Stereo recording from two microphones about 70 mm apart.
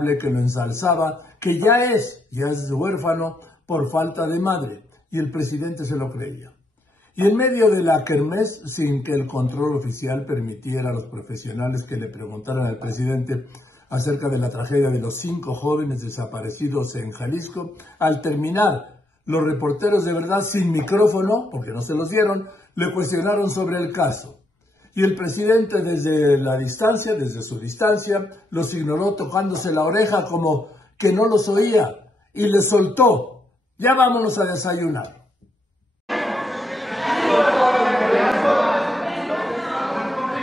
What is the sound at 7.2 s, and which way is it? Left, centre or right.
A man's voice, left.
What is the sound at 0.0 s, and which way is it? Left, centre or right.
A man's voice, left.